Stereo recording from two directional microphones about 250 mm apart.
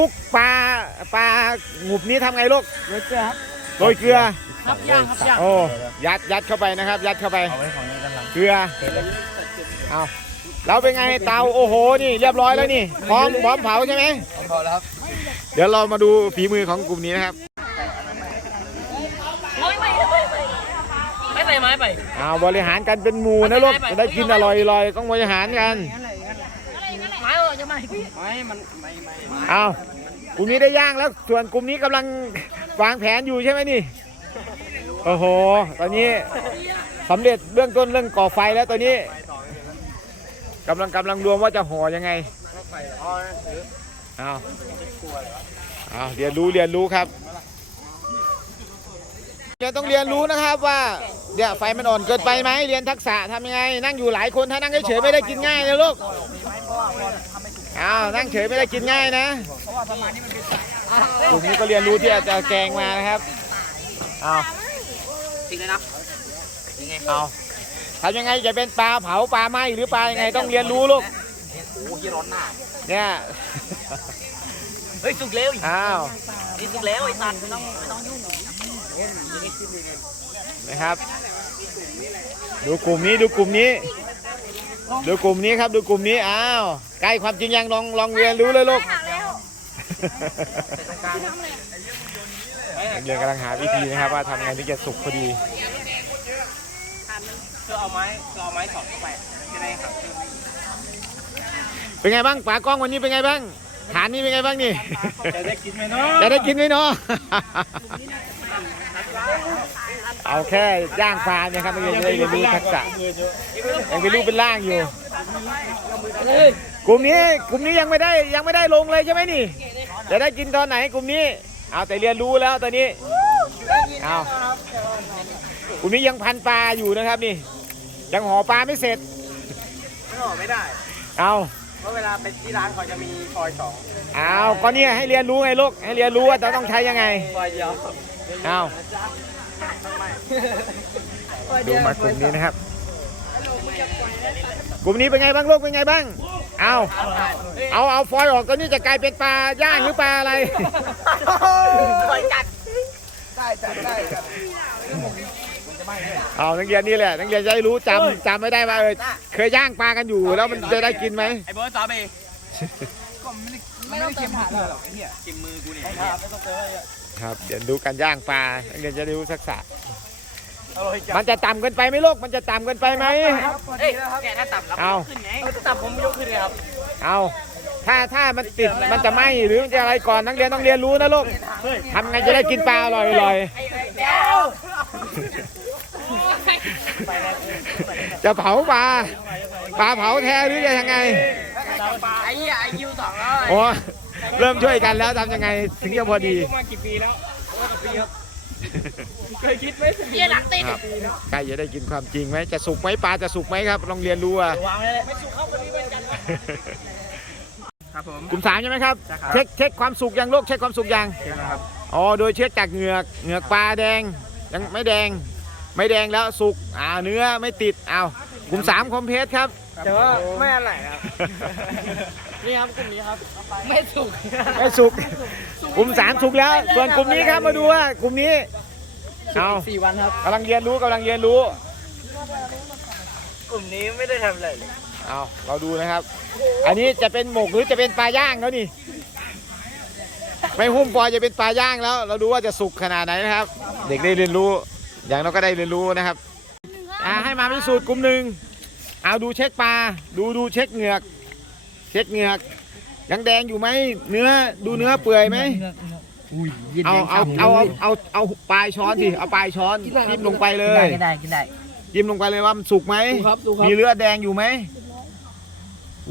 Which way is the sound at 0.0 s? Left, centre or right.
Centre.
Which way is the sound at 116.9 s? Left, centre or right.
Centre.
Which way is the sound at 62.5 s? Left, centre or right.
Centre.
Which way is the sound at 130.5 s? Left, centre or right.
Centre.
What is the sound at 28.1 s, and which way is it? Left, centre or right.
Speech, centre.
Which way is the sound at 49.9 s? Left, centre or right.
Centre.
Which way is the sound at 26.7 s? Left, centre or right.
Centre.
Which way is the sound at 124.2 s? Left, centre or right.
Right.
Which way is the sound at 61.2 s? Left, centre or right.
Right.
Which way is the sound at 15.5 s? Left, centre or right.
Centre.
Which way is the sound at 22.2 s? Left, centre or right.
Centre.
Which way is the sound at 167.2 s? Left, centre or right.
Centre.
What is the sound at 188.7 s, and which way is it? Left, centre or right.
Speech, centre.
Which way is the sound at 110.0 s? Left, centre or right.
Centre.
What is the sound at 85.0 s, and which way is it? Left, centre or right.
Speech, centre.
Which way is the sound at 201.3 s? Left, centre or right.
Centre.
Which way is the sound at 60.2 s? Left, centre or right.
Right.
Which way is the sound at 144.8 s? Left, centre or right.
Centre.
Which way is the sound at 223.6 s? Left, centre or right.
Right.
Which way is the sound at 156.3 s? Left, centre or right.
Centre.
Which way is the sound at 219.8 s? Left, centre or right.
Centre.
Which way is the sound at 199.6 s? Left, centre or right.
Right.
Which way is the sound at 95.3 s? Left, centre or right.
Right.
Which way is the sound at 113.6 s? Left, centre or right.
Centre.